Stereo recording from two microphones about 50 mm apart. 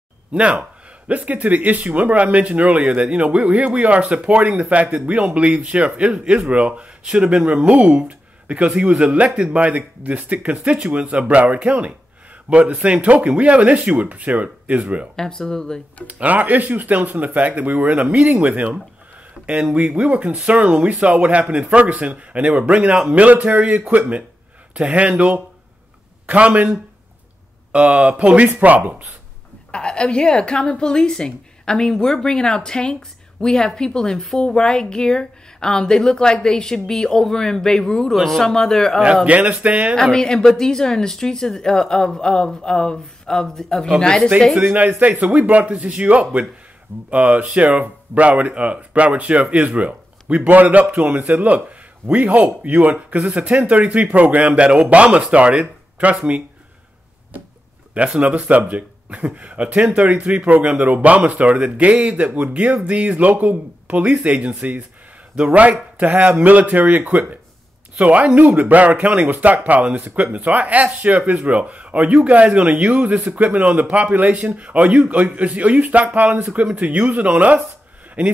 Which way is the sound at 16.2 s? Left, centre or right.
Right.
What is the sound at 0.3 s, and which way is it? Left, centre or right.
Speech, right.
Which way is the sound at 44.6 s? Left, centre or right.
Right.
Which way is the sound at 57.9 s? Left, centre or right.
Right.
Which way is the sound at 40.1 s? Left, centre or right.
Centre.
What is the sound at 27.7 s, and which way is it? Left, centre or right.
Speech, right.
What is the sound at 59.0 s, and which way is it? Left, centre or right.
A man's voice, right.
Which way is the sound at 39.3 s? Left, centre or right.
Right.